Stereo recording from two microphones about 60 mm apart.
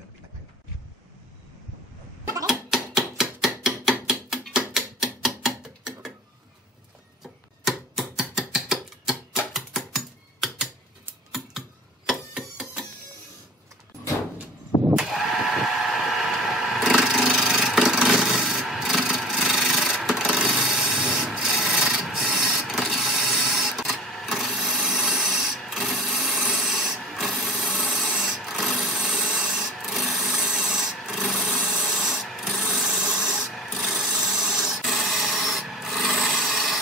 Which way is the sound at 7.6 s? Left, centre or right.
Centre.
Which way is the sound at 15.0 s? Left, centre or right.
Centre.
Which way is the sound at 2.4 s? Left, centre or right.
Centre.